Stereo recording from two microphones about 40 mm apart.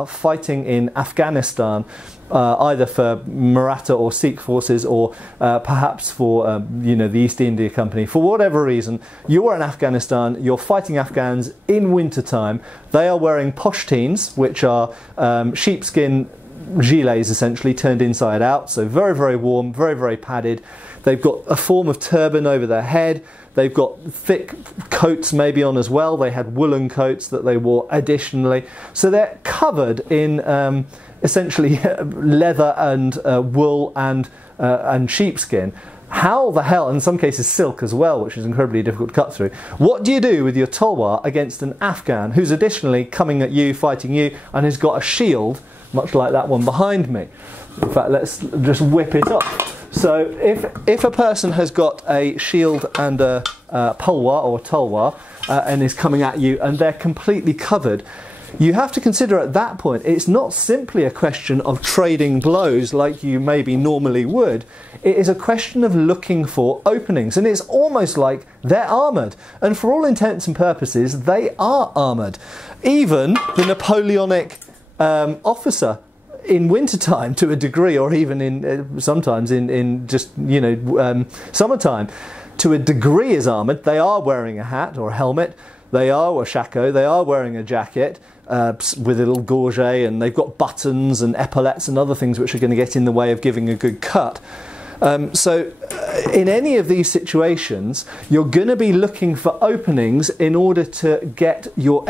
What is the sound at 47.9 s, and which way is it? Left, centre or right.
Speech, right.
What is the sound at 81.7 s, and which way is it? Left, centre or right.
Speech, right.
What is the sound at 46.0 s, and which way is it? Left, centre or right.
Speech, right.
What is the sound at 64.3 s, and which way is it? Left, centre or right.
Speech, right.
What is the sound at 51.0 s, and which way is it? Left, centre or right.
Speech, centre.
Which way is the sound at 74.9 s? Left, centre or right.
Right.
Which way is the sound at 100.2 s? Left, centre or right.
Right.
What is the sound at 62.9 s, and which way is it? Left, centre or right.
Speech, right.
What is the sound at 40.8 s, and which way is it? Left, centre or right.
Speech, right.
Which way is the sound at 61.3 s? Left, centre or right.
Centre.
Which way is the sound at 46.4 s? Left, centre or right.
Right.